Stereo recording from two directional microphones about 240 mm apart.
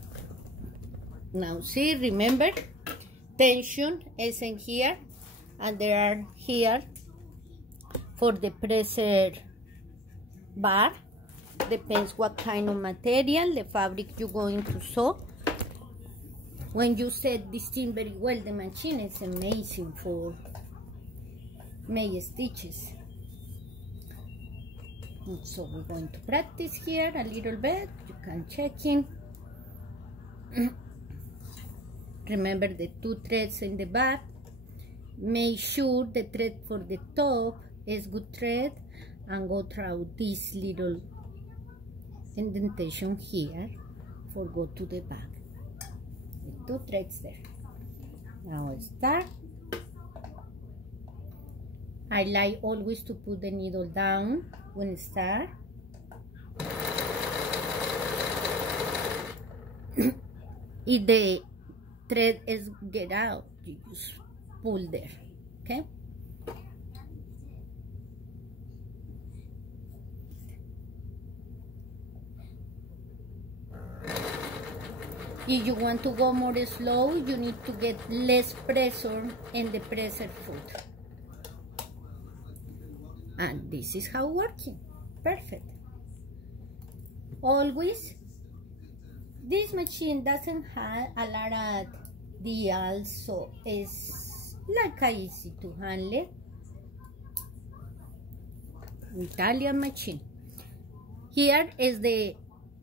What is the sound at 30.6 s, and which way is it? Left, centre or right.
A woman's voice, right.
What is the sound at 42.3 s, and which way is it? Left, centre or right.
A woman's voice, right.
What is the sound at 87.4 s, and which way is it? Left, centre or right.
A woman's voice, right.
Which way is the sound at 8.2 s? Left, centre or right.
Right.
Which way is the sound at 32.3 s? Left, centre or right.
Right.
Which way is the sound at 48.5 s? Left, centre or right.
Right.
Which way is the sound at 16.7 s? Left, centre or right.
Right.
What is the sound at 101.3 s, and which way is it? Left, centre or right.
A woman's voice, right.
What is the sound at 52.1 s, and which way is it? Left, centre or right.
A woman's voice, right.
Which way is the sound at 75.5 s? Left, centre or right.
Right.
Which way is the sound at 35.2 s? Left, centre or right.
Right.